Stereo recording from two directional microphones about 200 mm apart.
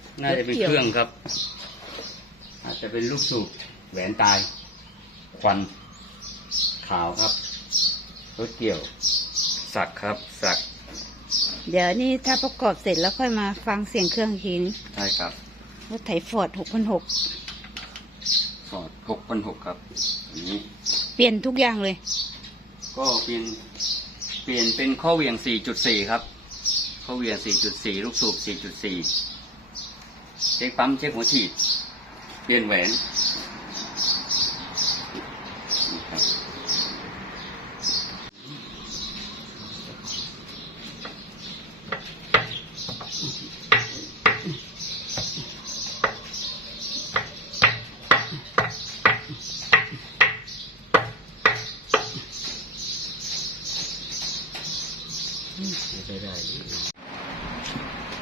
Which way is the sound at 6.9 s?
40° left (ahead or behind).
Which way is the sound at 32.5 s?
20° right (ahead or behind).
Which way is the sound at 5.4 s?
45° left (ahead or behind).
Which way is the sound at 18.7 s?
5° right (ahead or behind).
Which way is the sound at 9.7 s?
Centre (ahead or behind).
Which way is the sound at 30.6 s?
5° right (ahead or behind).